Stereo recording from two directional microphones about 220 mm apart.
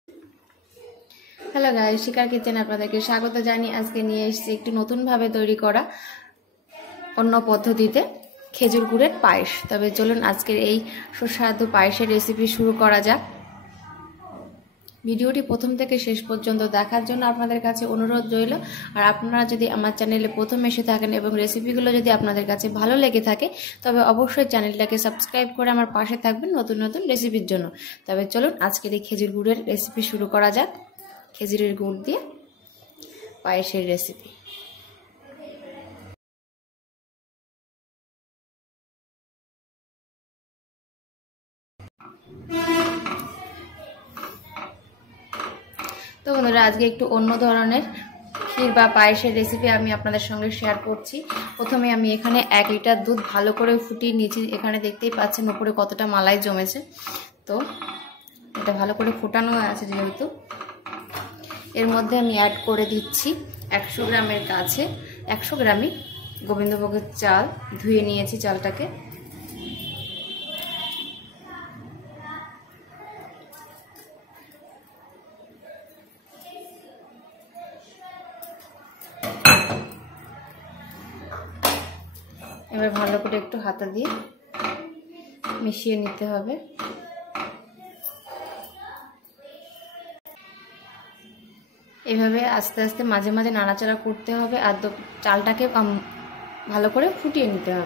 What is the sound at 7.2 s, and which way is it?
A woman's voice, 50° left (ahead or behind).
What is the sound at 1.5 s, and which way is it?
A woman's voice, 45° left (ahead or behind).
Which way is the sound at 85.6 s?
50° left (ahead or behind).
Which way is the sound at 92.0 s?
50° left (ahead or behind).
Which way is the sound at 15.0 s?
50° left (ahead or behind).